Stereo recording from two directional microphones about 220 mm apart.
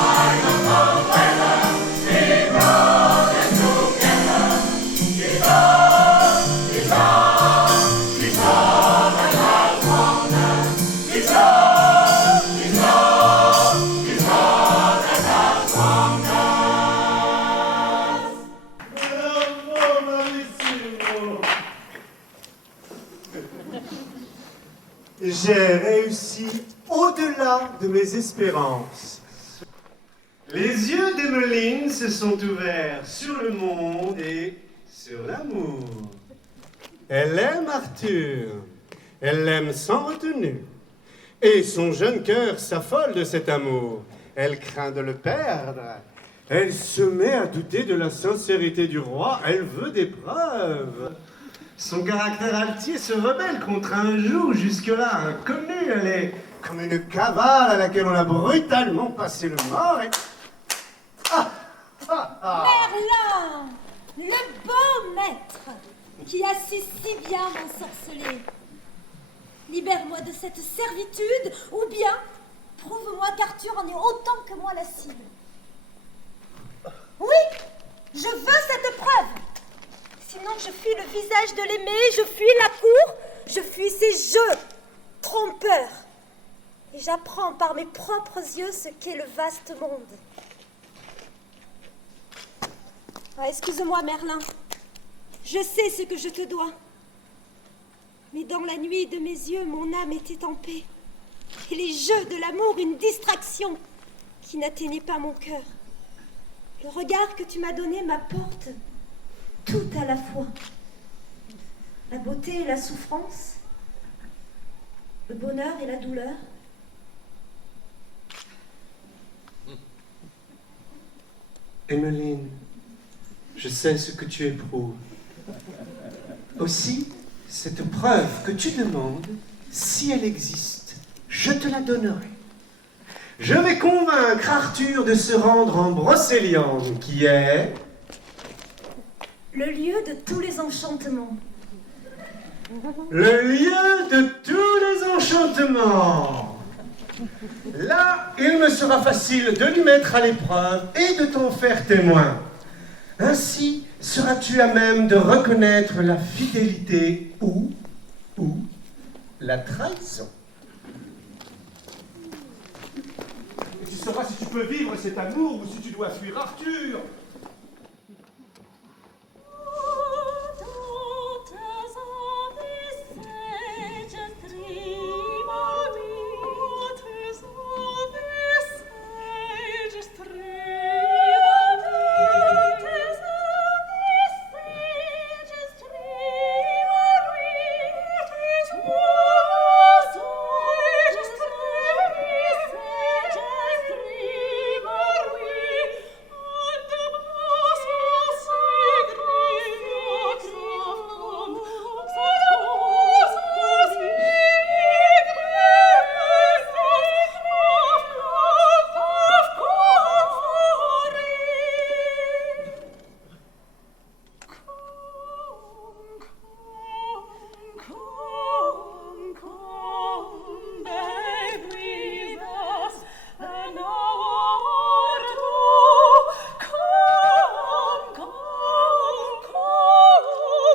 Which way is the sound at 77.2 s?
15° left (ahead or behind).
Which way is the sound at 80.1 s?
5° left (ahead or behind).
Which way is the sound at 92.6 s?
15° left (ahead or behind).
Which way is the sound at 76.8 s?
5° left (ahead or behind).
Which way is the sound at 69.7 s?
25° left (ahead or behind).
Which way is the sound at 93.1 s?
15° left (ahead or behind).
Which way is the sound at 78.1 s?
15° left (ahead or behind).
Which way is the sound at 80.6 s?
5° left (ahead or behind).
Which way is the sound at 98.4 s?
30° left (ahead or behind).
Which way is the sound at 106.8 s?
30° left (ahead or behind).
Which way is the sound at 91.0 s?
30° right (ahead or behind).